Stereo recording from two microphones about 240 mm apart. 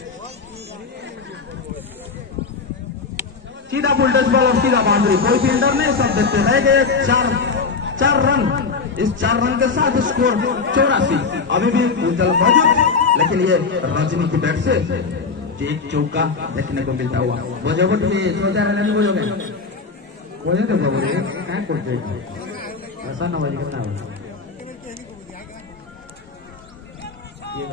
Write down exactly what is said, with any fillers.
सीधा full touch ball और सीधा बाउंड्री, कोई फील्डर नहीं, सब देखते रह गए। चार चार रन, इस चार रन के साथ स्कोर चौरासी। अभी भी उजल मौजूद, लेकिन ये रजनी की बैट से एक चौका देखने को मिलता हुआ। बोझो सोचा रहे नहीं बोझोगे बोझे तो बाबू क्या करते ऐसा न बजे कितना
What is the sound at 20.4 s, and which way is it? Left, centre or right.
A man's voice, right.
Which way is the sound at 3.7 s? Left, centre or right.
Right.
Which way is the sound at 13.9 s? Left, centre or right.
Right.